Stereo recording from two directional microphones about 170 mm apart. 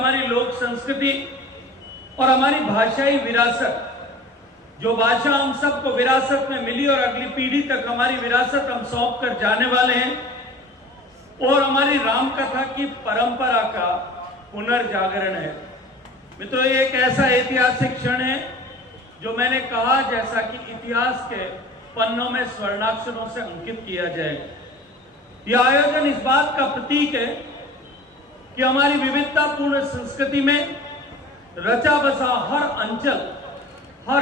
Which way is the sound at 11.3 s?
15° right (ahead or behind).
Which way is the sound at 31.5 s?
20° right (ahead or behind).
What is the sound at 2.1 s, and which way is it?
A man's voice, 15° right (ahead or behind).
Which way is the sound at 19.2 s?
15° right (ahead or behind).